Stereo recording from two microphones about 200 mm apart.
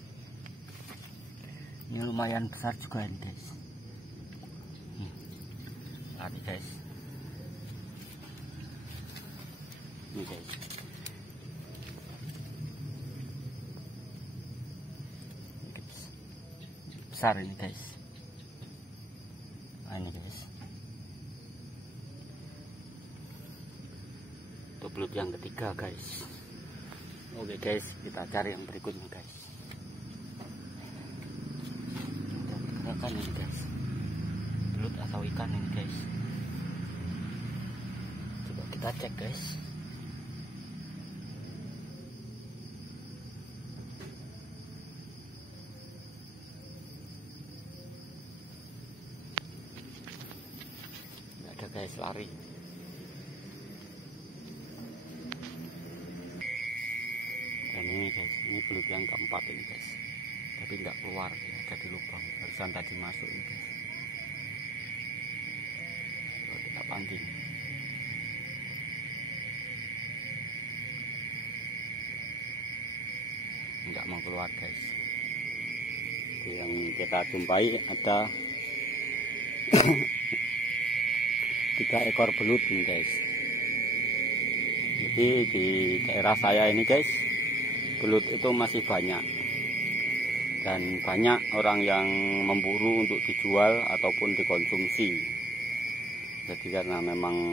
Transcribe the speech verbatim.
Ini lumayan besar juga ini guys. Nih, lihat guys. Ini guys. Besar ini guys. Nah, ini guys. Itu belut yang ketiga guys. Oke guys, kita cari yang berikutnya guys. Ikan ini guys, belut atau ikan ini guys. Coba kita cek guys. Nggak ada guys, lari. Dan ini guys, ini belut yang keempat ini guys. Tapi nggak keluar, ada di lubang, barusan tadi masuk ini guys. Coba kita pancing. Nggak mau keluar guys. Yang kita jumpai ada tiga ekor belut ini guys. Jadi di daerah saya ini guys, belut itu masih banyak. Dan banyak orang yang memburu untuk dijual ataupun dikonsumsi. Jadi karena memang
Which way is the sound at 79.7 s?
35° left (ahead or behind).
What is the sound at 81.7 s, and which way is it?
Speech, 5° left (ahead or behind).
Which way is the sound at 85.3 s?
20° left (ahead or behind).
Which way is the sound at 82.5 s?
25° left (ahead or behind).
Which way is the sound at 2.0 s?
15° left (ahead or behind).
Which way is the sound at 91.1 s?
10° left (ahead or behind).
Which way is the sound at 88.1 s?
10° left (ahead or behind).